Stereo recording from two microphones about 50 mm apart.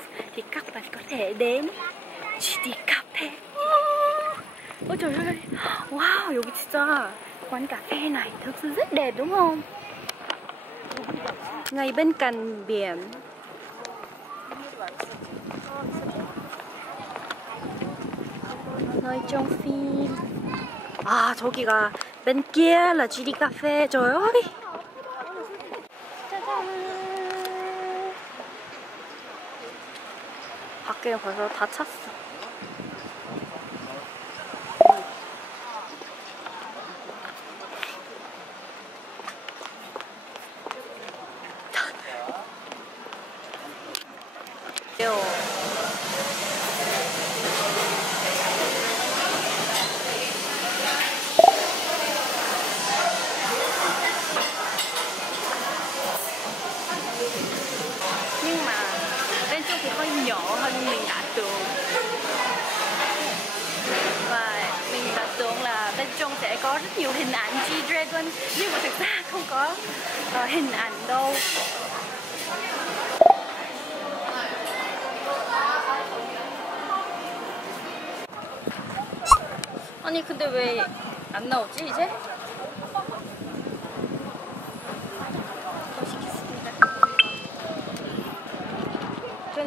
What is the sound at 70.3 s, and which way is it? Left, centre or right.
Speech, centre.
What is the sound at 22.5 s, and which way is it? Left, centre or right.
Speech, centre.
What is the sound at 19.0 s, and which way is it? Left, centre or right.
Speech, centre.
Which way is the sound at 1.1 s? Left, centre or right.
Right.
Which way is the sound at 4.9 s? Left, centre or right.
Centre.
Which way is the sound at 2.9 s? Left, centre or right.
Centre.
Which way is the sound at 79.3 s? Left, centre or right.
Centre.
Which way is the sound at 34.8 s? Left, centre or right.
Left.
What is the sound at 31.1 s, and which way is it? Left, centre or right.
Speech, centre.